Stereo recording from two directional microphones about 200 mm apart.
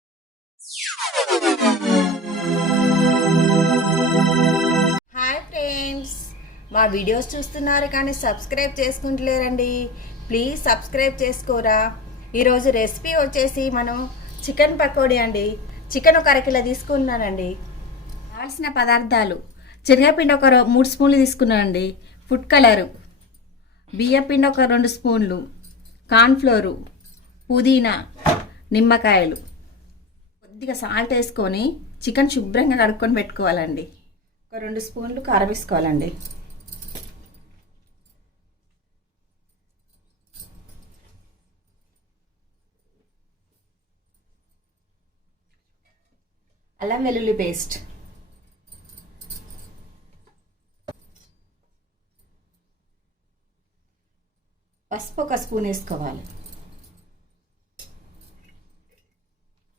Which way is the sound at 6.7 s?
45° left (ahead or behind).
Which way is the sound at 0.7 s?
Centre (ahead or behind).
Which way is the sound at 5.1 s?
40° left (ahead or behind).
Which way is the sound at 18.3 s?
55° left (ahead or behind).